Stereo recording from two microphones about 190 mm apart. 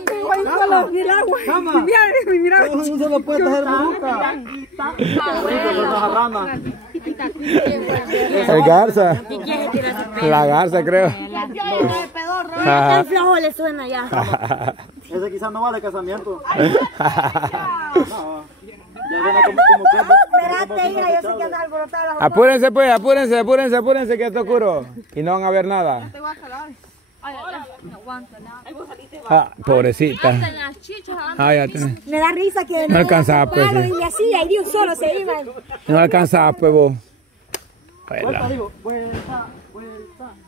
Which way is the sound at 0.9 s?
40° left (ahead or behind).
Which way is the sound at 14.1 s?
20° right (ahead or behind).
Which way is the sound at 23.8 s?
35° right (ahead or behind).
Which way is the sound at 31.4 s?
55° right (ahead or behind).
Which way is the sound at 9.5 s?
60° left (ahead or behind).